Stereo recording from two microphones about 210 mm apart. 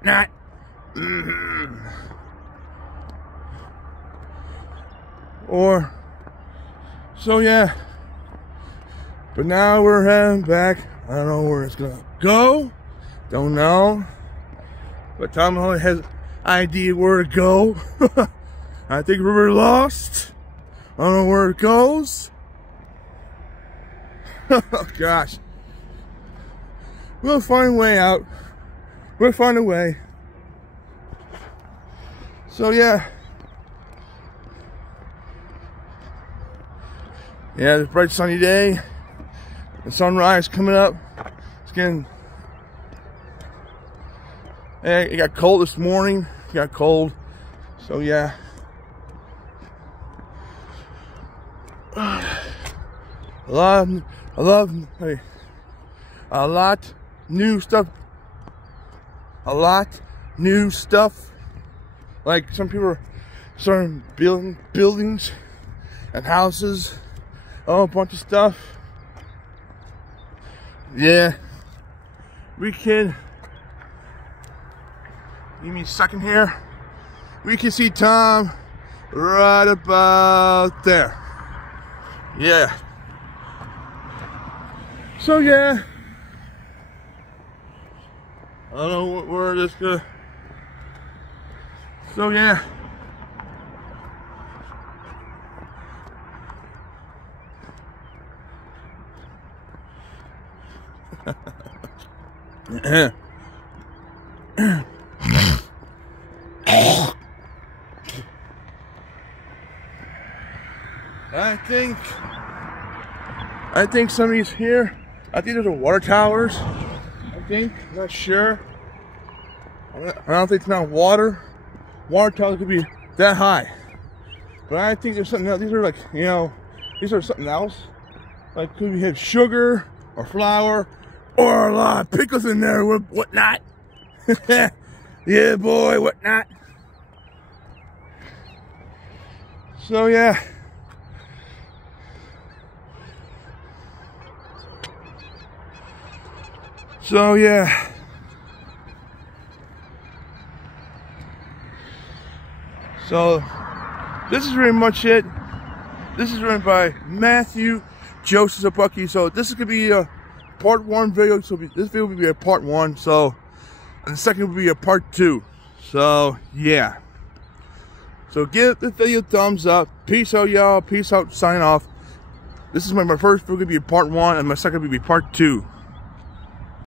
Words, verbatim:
Not. Mm-hmm. Or, so yeah. But now we're heading back. I don't know where it's gonna go. Don't know. But Tom only has idea where to go. I think we're lost. I don't know where it goes. Oh gosh. We'll find a way out. We'll find a way. So yeah. Yeah, it's a bright sunny day. The sunrise coming up. It's getting, hey, it got cold this morning. It got cold. So yeah. A lot, I love, hey, a lot new stuff. A lot new stuff. Like some people are starting building buildings and houses. Oh, a bunch of stuff. Yeah. We can, give me a second here. We can see Tom right about there. Yeah. So yeah. I don't know where this goes. So yeah. I think I think somebody's here. I think there's a water towers. I think, I'm not sure. I don't think it's not water. Water towers could be that high. But I think there's something else. These are like, you know, these are something else. Like could we have sugar or flour or a lot of pickles in there with whatnot. Yeah, boy, whatnot. So yeah. So yeah. So this is pretty much it. This is written by Matthew Joseph Zabucky. So this is gonna be a part one video. So this video will be a part one. So and the second will be a part two. So yeah. So give the video a thumbs up. Peace out, y'all. Peace out. Sign off. This is my, my first video gonna be a part one, and my second will be part two.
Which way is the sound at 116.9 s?
55° left (ahead or behind).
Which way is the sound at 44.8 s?
5° left (ahead or behind).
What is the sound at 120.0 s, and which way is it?
A man's voice, 15° left (ahead or behind).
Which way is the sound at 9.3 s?
20° left (ahead or behind).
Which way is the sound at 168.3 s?
15° left (ahead or behind).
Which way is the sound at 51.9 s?
5° right (ahead or behind).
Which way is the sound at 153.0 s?
Centre (ahead or behind).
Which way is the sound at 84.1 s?
20° left (ahead or behind).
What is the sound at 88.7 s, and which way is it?
Speech, 35° left (ahead or behind).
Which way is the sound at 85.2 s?
20° left (ahead or behind).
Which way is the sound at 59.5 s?
15° left (ahead or behind).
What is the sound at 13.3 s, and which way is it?
Speech, 15° left (ahead or behind).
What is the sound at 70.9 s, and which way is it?
Mantra, 10° left (ahead or behind).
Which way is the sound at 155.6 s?
25° left (ahead or behind).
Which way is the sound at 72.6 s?
15° left (ahead or behind).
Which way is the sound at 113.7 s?
20° left (ahead or behind).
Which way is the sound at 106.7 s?
35° left (ahead or behind).